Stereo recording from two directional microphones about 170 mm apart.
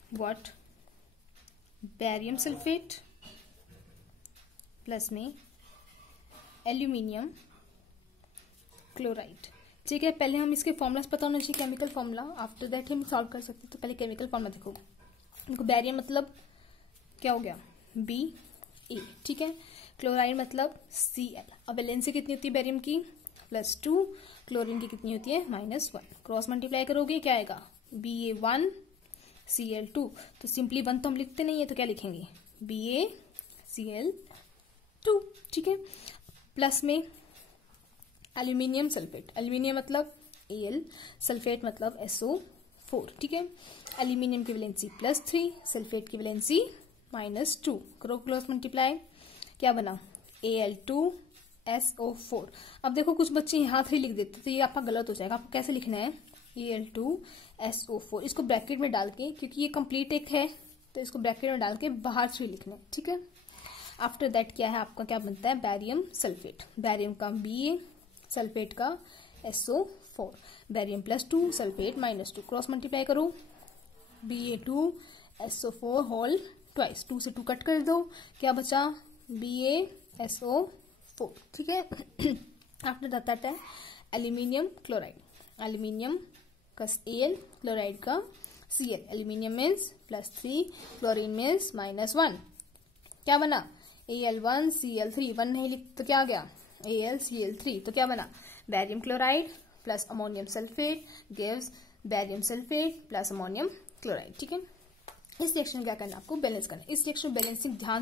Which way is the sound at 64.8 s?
30° left (ahead or behind).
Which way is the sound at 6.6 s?
35° left (ahead or behind).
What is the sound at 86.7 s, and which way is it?
A woman's voice, 25° left (ahead or behind).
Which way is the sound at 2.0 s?
40° left (ahead or behind).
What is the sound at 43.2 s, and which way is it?
A woman's voice, 30° left (ahead or behind).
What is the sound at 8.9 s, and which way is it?
A woman's voice, 35° left (ahead or behind).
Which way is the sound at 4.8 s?
40° left (ahead or behind).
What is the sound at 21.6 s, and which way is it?
A woman's voice, 30° left (ahead or behind).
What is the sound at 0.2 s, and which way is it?
Speech, 45° left (ahead or behind).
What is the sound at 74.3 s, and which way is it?
A woman's voice, 30° left (ahead or behind).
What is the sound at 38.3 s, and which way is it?
A woman's voice, 25° left (ahead or behind).